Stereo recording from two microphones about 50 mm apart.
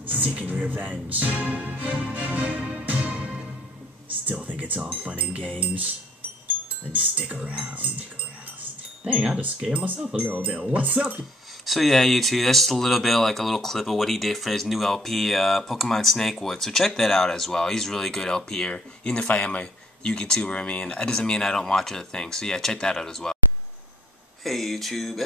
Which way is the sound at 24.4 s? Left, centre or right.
Centre.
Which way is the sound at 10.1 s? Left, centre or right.
Right.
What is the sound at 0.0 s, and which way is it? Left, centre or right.
Speech, right.